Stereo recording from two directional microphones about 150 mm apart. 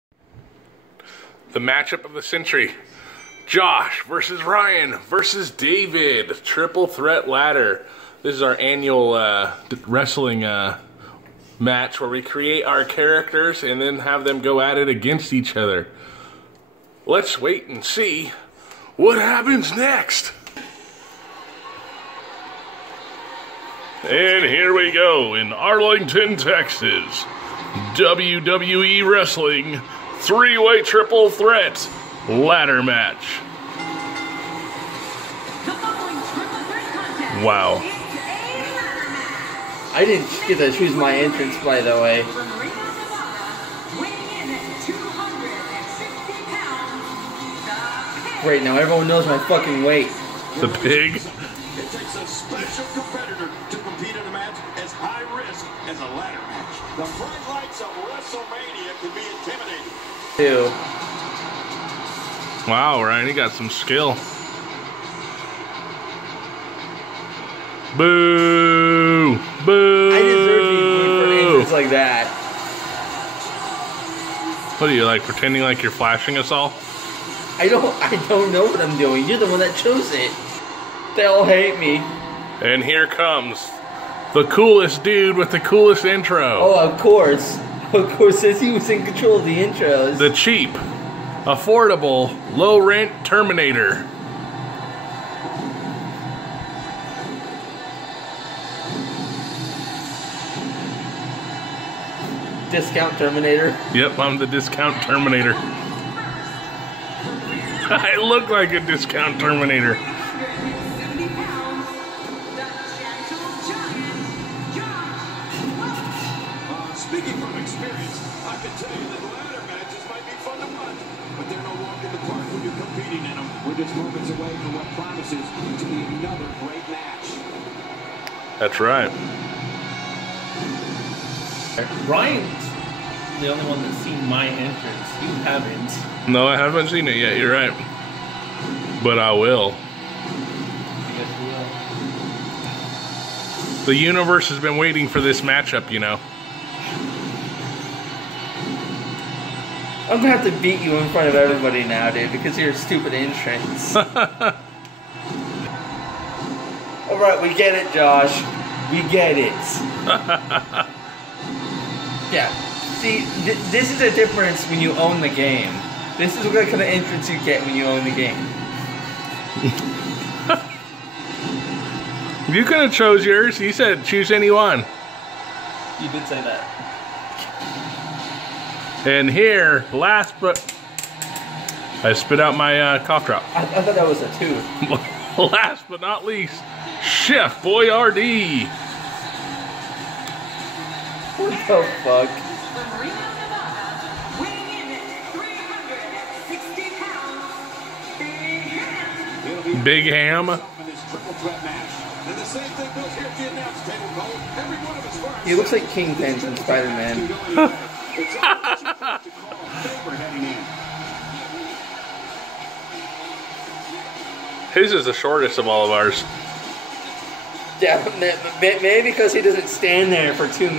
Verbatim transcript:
The matchup of the century. Josh versus Ryan versus David. Triple threat ladder. This is our annual uh, wrestling uh, match where we create our characters and then have them go at it against each other. Let's wait and see what happens next. And here we go in Arlington, Texas. W W E Wrestling three-way triple threat ladder match. Wow. I didn't get to choose my entrance, by the way. Wait, now everyone knows my fucking weight. The pig? It takes a special competitor to compete in a match as high risk as a ladder match. The bright lights of WrestleMania can be intimidating. Ew. Wow, Ryan, you got some skill. Boo! Boo! I deserve to be for an entrance like that. What are you, like, pretending like you're flashing us all? I don't, I don't know what I'm doing. You're the one that chose it. They all hate me. And here comes the coolest dude with the coolest intro. Oh, of course. Of course, since he was in control of the intros. The cheap, affordable, low-rent Terminator. Discount Terminator? Yep, I'm the discount Terminator. I look like a discount Terminator. Uh, speaking from experience, I can tell you that ladder matches might be fun to watch, but they're no walk in the park when you're competing in them. We're just moments away from what promises to be another great match. That's right. Ryan's the only one that's seen my entrance. You haven't. No, I haven't seen it yet. You're right. But I will. Yes, you will. The universe has been waiting for this matchup, you know. I'm gonna have to beat you in front of everybody now, dude, because of your stupid entrance. Alright, we get it, Josh. We get it. Yeah. See, th this is a difference when you own the game. This is what kind of entrance you get when you own the game. You could have chose yours. You said choose any one. You did say that. And here, last but... I spit out my uh, cough drop. I, I thought that was a tooth. Last but not least, Chef Boyardee. What the fuck? Big Ham. He looks like Kingpin from Spider-Man. His is the shortest of all of ours. Yeah, maybe because he doesn't stand there for two minutes.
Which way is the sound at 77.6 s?
80° left.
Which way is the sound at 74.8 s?
5° right (ahead or behind).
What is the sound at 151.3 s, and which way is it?
Speech, 90° left.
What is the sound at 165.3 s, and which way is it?
Speech, 65° left (ahead or behind).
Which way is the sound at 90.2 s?
10° right (ahead or behind).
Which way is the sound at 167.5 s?
90° left.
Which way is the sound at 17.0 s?
40° right (ahead or behind).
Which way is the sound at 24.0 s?
10° right (ahead or behind).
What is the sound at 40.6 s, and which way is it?
Speech, 75° left (ahead or behind).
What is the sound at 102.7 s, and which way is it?
Speech, 65° left (ahead or behind).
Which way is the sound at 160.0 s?
5° right (ahead or behind).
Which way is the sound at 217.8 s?
80° left.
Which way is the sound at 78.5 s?
65° left (ahead or behind).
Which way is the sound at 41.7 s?
90° left.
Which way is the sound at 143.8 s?
5° right (ahead or behind).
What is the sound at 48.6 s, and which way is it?
Speech, 75° left (ahead or behind).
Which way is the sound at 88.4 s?
55° left (ahead or behind).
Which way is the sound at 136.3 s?
5° right (ahead or behind).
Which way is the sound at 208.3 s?
5° right (ahead or behind).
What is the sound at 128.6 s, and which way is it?
Speech, 5° right (ahead or behind).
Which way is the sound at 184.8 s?
5° right (ahead or behind).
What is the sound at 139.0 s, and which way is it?
Speech, 5° right (ahead or behind).